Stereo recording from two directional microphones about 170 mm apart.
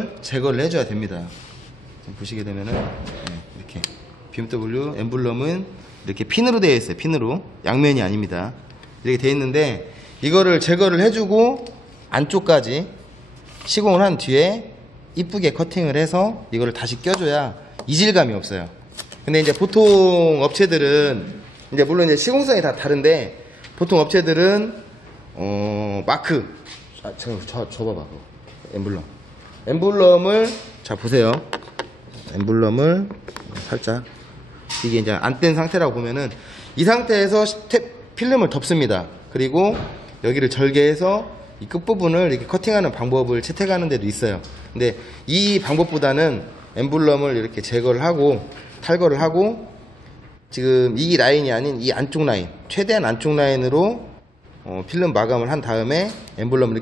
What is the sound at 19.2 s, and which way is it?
A man's voice, 5° right (ahead or behind).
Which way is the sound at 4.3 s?
Centre (ahead or behind).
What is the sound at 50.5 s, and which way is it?
Speech, centre (ahead or behind).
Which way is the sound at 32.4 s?
20° right (ahead or behind).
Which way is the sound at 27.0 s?
15° left (ahead or behind).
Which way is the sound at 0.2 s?
Centre (ahead or behind).